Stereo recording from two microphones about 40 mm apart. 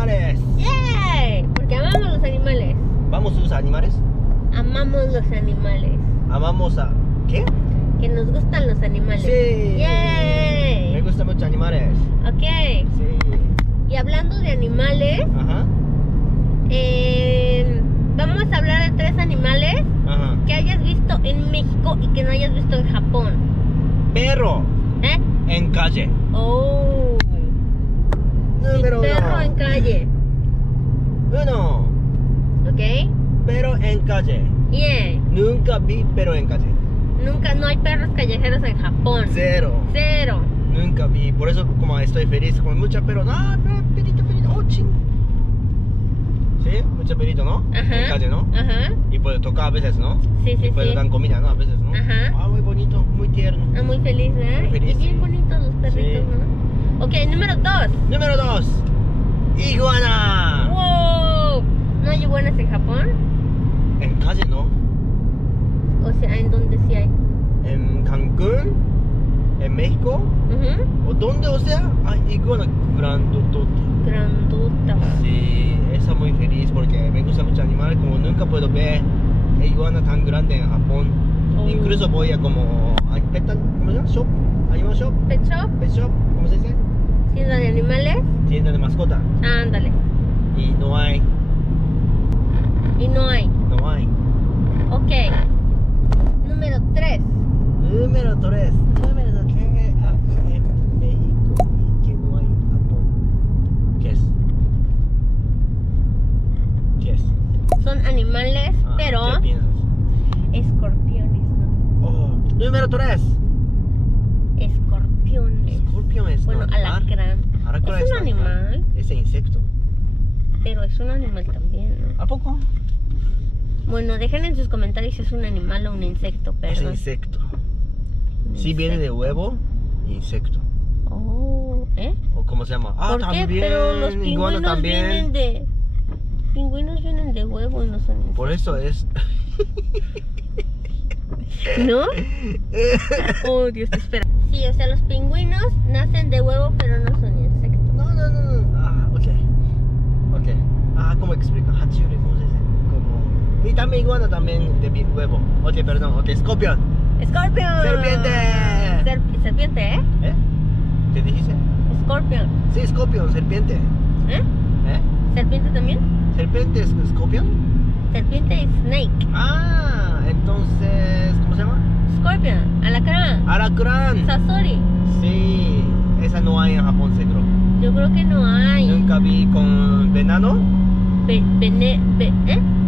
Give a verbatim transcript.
¡Yay! Porque amamos los animales. ¿Vamos a los animales? Amamos los animales. ¿Amamos a qué? Que nos gustan los animales. Sí. ¡Yay! Me gustan mucho animales. Ok. Sí. Y hablando de animales, ajá. Eh, vamos a hablar de tres animales, ajá, que hayas visto en México y que no hayas visto en Japón. Perro. ¿Eh? En calle. Oh. Número perro uno. En calle. Uno. Ok. Perro en calle. Yeah. Nunca vi perro en calle. Nunca, no hay perros callejeros en Japón. Cero. Cero. Nunca vi, por eso como estoy feliz con mucha perro. No, no, perito, perito, oh, ching. Sí, mucho perito, ¿no? Ajá. En calle, ¿no? Ajá. Y puede tocar a veces, ¿no? Sí, sí, y pues sí. Dan comida, ¿no? A veces, ¿no? Ajá. Ah, muy bonito, muy tierno. Ah, muy feliz, ¿verdad? Muy feliz, y bien sí. Bonitos los perritos, sí. ¿No? Ok, número dos. Número dos. Iguana. Wow. ¿No hay iguanas en Japón? En calle, ¿no? O sea, ¿en dónde sí hay? En Cancún, en México. Uh-huh. ¿O dónde? O sea, hay iguana grandotota. Grandota. Sí, esa muy feliz porque me gusta mucho animales, como nunca puedo ver iguana tan grande en Japón. Oh. Incluso voy a como pet, ¿cómo se llama? Shop, animal shop. Pet shop. Pet shop, ¿cómo se dice? Tienda de animales. Tienda de mascota. Ah, ándale. Y no hay. Y no hay. No hay. Ok. Número tres. Número tres. Número tres. Aquí en México y que no hay en Japón. ¿Qué es? ¿Qué es? Son animales, ah, pero ¿qué piensas? Escorpiones, ¿no? Oh, número tres. Escorpiones. Escorpiones. Bueno, no, alacrán. Es un animal. Ese insecto. Pero es un animal también, ¿no? ¿A poco? Bueno, dejen en sus comentarios si es un animal o un insecto, perdón. Es insecto. Si sí, viene de huevo, insecto. Oh, ¿eh? ¿O cómo se llama? Ah, ¿por también. Qué? Pero los pingüinos también. Vienen de... Pingüinos vienen de huevo y no son insectos. Por eso es... ¿No? Oh, Dios, te espera. Sí, o sea, los pingüinos nacen de huevo, pero no son insectos. No, no, no, no. Ah, ok. Ok. Ah, ¿cómo explico? Hachiure, ¿cómo se dice? Como... Y también iguana también de huevo. Ok, perdón. Ok, escorpión. Escorpión. Serpiente. Ser serpiente, ¿eh? ¿Eh? ¿Qué dijiste? Escorpión. Sí, escorpión, serpiente. ¿Eh? ¿Eh? ¿Serpiente también? ¿Serpiente es escorpión? Serpiente es snake. Ah, entonces, ¿cómo se llama? Scorpion, alacrán. Alacrán. Sasori. Sí, esa no hay en Japón, seguro. Yo creo que no hay. Nunca vi con venado. Ve, vene, ve, ¿eh?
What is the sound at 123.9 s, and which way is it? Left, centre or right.
Speech, right.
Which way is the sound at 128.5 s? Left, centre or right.
Right.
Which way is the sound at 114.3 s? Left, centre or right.
Centre.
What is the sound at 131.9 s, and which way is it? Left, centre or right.
Speech, right.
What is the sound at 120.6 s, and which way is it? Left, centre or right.
Speech, right.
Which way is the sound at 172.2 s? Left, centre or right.
Right.